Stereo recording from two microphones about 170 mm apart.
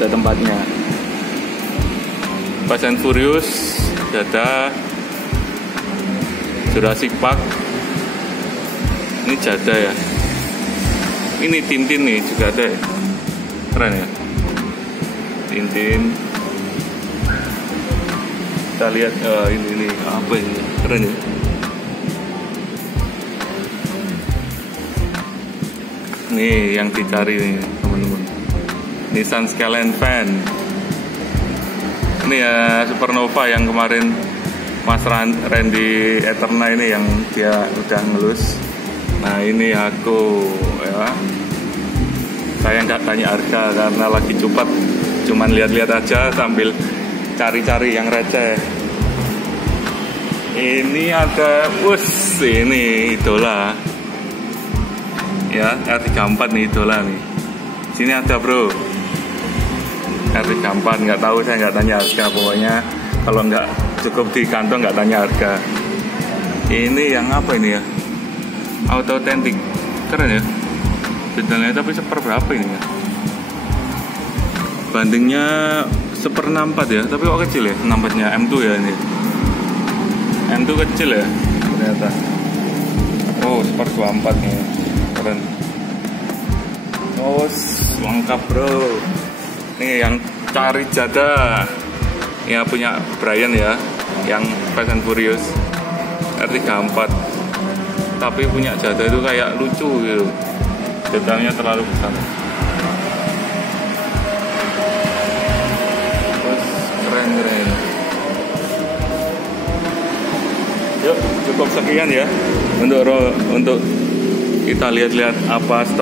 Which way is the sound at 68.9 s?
5° left (ahead or behind).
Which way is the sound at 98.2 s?
5° left (ahead or behind).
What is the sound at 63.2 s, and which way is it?
Speech, 20° left (ahead or behind).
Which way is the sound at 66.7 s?
10° left (ahead or behind).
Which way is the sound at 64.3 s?
5° right (ahead or behind).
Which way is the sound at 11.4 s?
Centre (ahead or behind).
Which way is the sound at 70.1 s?
5° left (ahead or behind).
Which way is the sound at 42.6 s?
10° right (ahead or behind).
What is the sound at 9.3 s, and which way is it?
Speech, centre (ahead or behind).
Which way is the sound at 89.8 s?
Centre (ahead or behind).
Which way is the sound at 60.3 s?
5° left (ahead or behind).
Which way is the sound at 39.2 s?
5° right (ahead or behind).